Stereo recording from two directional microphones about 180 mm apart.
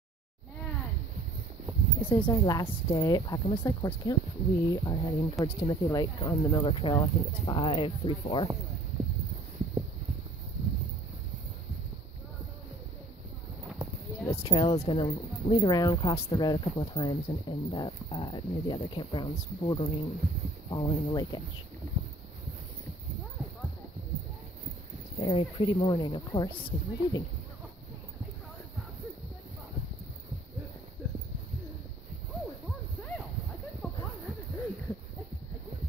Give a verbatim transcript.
This is our last day at Clackamas Lake Horse Camp. We are heading towards Timothy Lake on the Miller Trail. I think it's five three four. So this trail is going to lead around, cross the road a couple of times, and end up uh, near the other campgrounds bordering, following the lake edge. It's a very pretty morning, of course, because we're leaving.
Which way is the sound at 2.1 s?
25° left (ahead or behind).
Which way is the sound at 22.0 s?
30° right (ahead or behind).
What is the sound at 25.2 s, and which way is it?
Speech, 30° left (ahead or behind).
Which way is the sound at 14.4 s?
30° left (ahead or behind).